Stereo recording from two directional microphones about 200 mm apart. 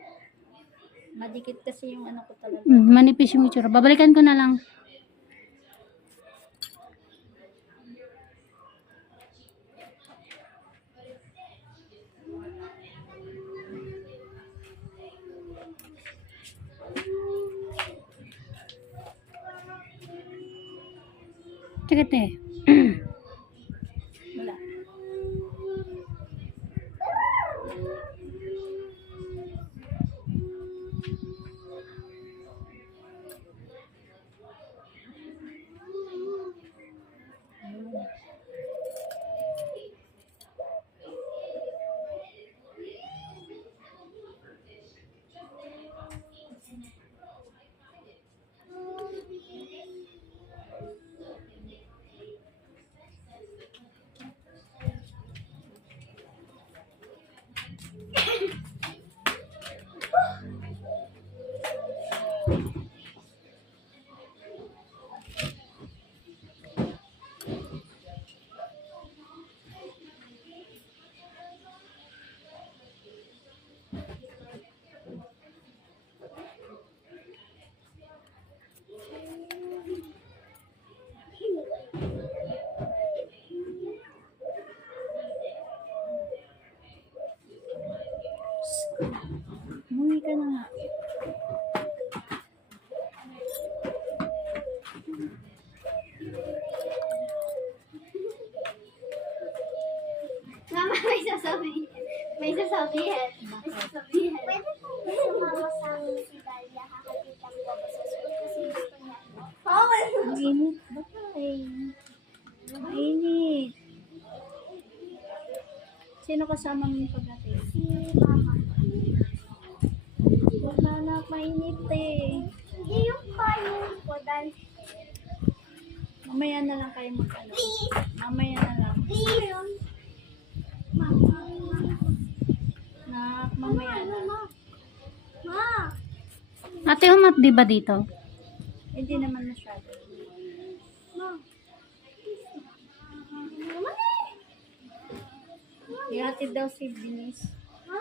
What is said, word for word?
Madikit kasi yung ano ko talaga. Hmm, manipis yung itsura. Babalikan ko na lang. Sakit eh. Wala. Umuwi ka na nga. Mama, may sasabihin. May sasabihin. May sasabihin. Pwede po sumama sa amin si Dalia. Kakalitan ko ako sa school kasi gusto niya. Oh, mainit. Bakay. Mainit. Sino kasama mo yung pagdating? Si Mama. Wala na, mainit eh. Hindi yung kayo ko dahil. Mamaya na lang kayo mag-ano. Mamaya na lang. Please. Mama. Na, mamaya na. Ma. Ate, umat di ba dito? Hindi naman masyado. Ma. Ihatid daw si Binis.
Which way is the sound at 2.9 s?
65° left (ahead or behind).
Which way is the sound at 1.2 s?
45° right (ahead or behind).